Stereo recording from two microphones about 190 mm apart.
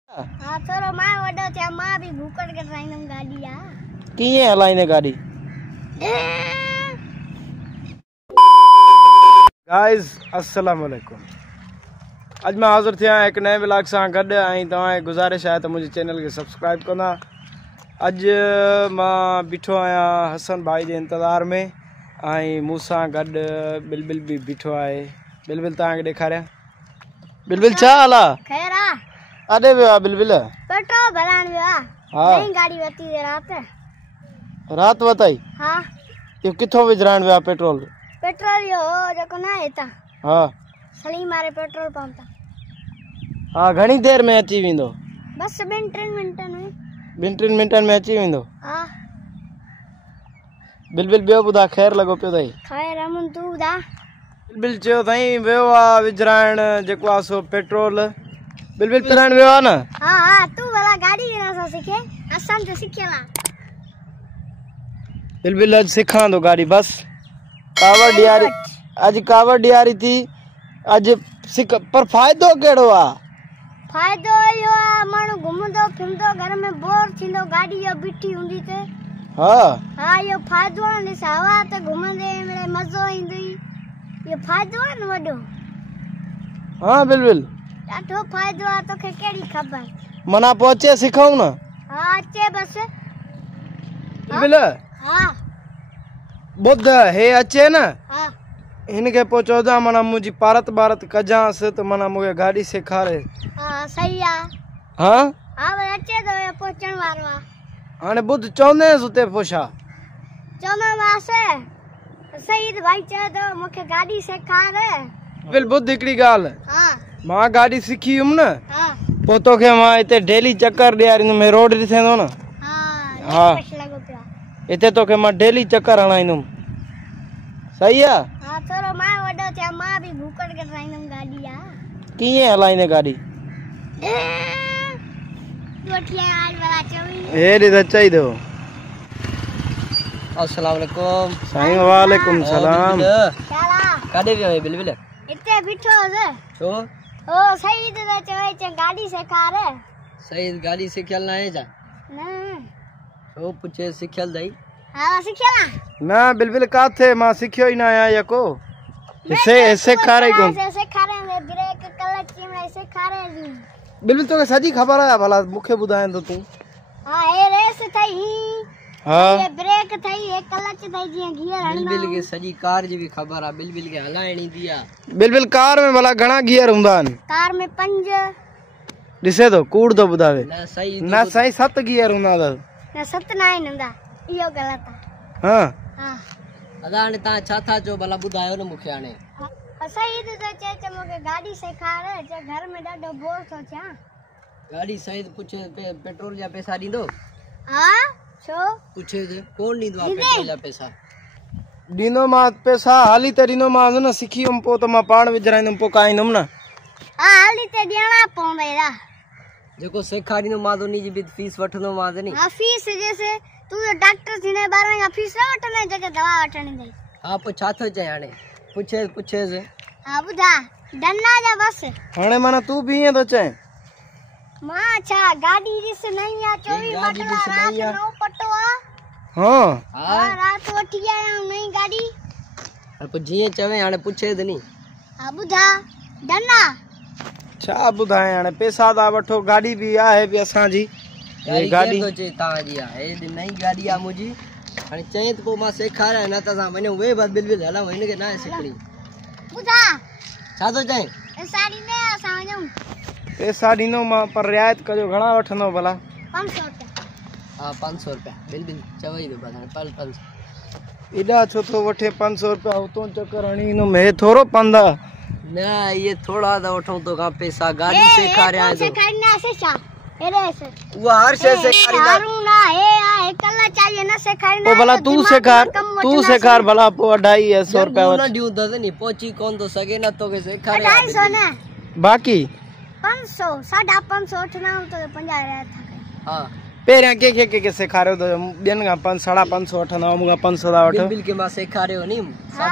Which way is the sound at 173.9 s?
60° left (ahead or behind).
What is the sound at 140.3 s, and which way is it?
A child's voice, 5° left (ahead or behind).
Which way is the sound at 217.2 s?
25° left (ahead or behind).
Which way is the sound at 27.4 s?
Centre (ahead or behind).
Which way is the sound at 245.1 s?
30° left (ahead or behind).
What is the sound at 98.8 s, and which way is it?
A man's voice, 5° right (ahead or behind).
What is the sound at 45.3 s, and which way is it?
A child's voice, 15° left (ahead or behind).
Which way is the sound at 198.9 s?
50° left (ahead or behind).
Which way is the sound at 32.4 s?
15° left (ahead or behind).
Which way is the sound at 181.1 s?
5° left (ahead or behind).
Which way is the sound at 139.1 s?
5° left (ahead or behind).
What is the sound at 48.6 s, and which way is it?
Babbling, 5° left (ahead or behind).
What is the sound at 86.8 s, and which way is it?
Speech, 15° right (ahead or behind).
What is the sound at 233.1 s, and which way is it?
Speech, 30° left (ahead or behind).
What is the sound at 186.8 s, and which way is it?
Speech, 60° left (ahead or behind).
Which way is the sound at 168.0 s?
5° right (ahead or behind).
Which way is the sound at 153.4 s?
5° left (ahead or behind).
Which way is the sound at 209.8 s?
40° left (ahead or behind).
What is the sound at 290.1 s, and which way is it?
Speech, 50° left (ahead or behind).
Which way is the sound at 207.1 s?
Centre (ahead or behind).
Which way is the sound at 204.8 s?
5° left (ahead or behind).